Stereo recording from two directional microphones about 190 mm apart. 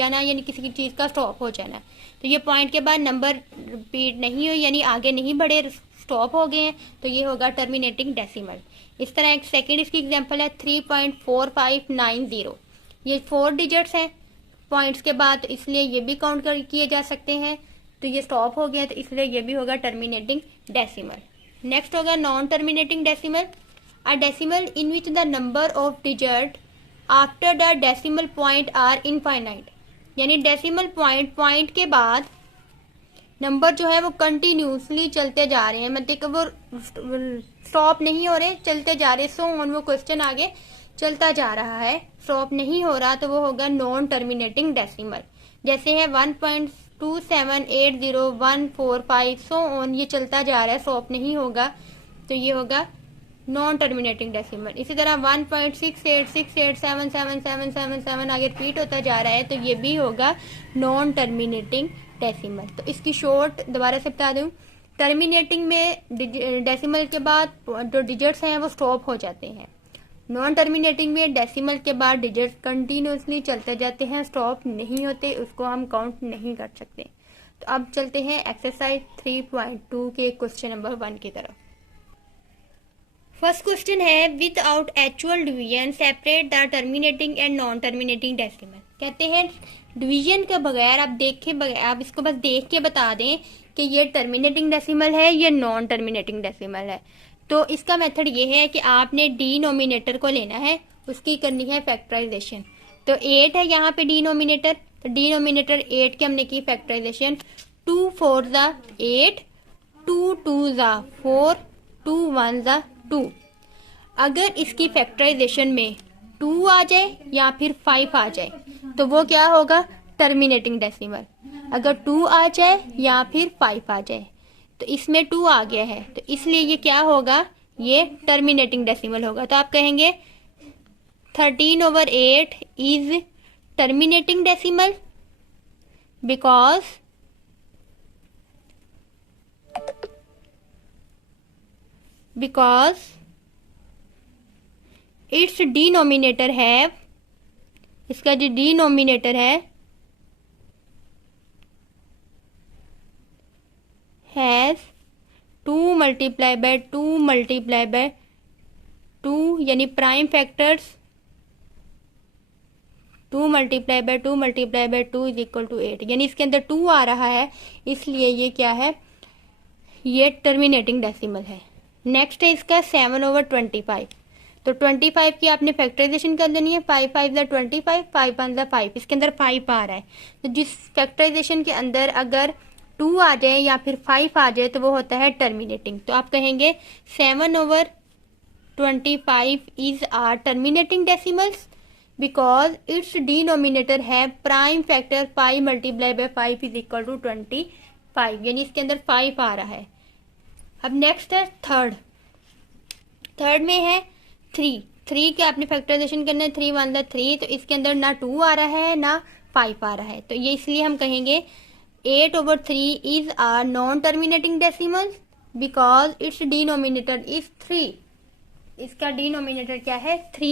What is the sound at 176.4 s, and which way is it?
A woman's voice, 20° right (ahead or behind).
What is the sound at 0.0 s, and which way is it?
A woman's voice, 25° right (ahead or behind).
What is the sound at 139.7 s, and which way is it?
Telephone dialing, 5° right (ahead or behind).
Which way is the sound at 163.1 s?
25° right (ahead or behind).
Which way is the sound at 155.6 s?
30° right (ahead or behind).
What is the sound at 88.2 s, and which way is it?
A woman's voice, 40° right (ahead or behind).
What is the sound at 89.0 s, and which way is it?
A woman's voice, 25° right (ahead or behind).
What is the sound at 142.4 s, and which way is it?
A woman's voice, 30° right (ahead or behind).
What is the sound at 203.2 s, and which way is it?
A child's voice, 30° right (ahead or behind).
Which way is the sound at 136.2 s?
25° right (ahead or behind).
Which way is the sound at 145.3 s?
30° right (ahead or behind).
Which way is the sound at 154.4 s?
25° right (ahead or behind).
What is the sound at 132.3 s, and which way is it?
A woman's voice, 30° right (ahead or behind).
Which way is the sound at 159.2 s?
25° right (ahead or behind).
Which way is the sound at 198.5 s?
20° right (ahead or behind).